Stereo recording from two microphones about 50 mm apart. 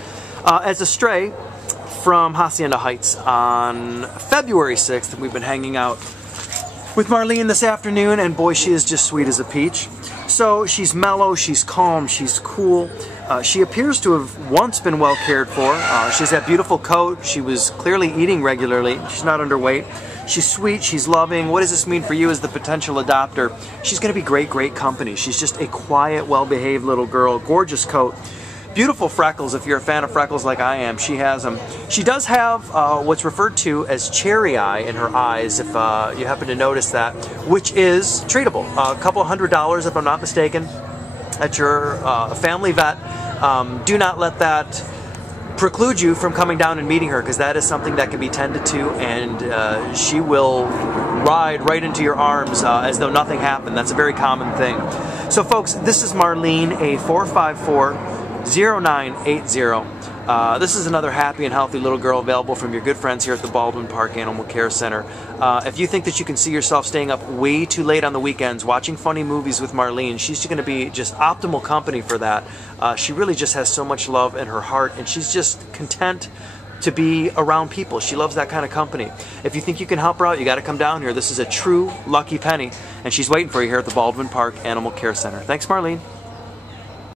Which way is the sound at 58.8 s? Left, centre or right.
Centre.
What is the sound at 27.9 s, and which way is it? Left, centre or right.
Speech, centre.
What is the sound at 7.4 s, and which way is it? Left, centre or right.
Speech, centre.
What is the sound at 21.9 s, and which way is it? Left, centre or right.
Speech, centre.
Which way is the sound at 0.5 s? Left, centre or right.
Centre.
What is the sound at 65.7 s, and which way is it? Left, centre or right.
Speech, centre.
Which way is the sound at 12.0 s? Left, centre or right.
Right.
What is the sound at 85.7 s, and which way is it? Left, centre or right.
Speech, centre.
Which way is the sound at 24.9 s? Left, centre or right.
Centre.